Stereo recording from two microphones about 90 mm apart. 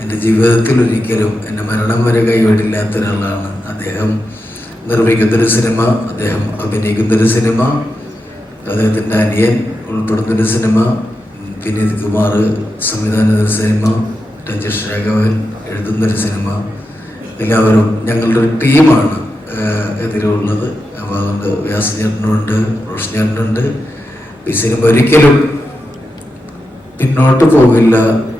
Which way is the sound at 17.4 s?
25° left (ahead or behind).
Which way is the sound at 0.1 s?
25° left (ahead or behind).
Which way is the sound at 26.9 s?
25° left (ahead or behind).